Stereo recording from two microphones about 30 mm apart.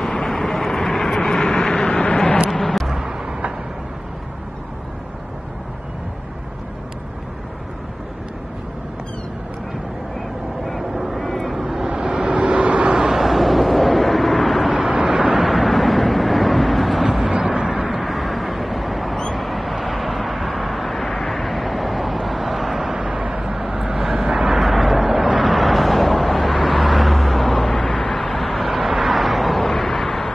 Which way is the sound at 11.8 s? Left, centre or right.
Right.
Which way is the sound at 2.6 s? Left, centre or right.
Centre.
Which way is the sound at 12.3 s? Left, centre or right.
Right.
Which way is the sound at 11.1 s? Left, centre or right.
Centre.